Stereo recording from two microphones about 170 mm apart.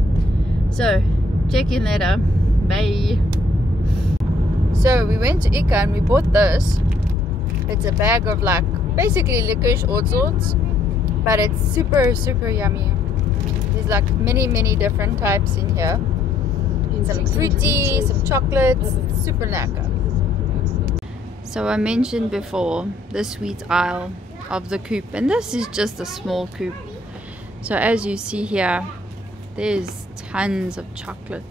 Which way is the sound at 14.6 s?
15° right (ahead or behind).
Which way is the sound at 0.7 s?
5° left (ahead or behind).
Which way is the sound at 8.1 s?
15° right (ahead or behind).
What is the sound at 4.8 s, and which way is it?
Speech, 20° right (ahead or behind).